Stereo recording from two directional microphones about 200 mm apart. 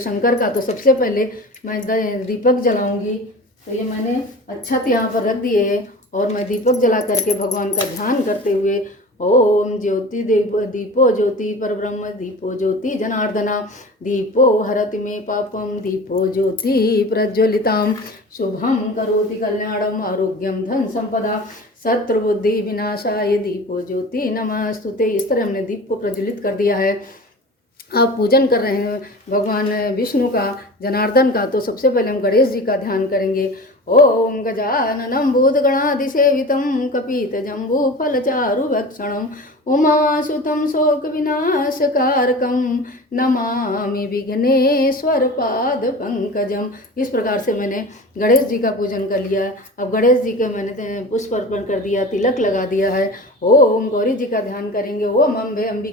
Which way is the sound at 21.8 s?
45° left (ahead or behind).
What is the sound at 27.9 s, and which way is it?
Speech, 50° left (ahead or behind).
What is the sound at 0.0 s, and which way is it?
Speech, 45° left (ahead or behind).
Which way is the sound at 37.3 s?
45° left (ahead or behind).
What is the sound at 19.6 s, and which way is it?
Speech, 45° left (ahead or behind).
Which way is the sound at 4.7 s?
45° left (ahead or behind).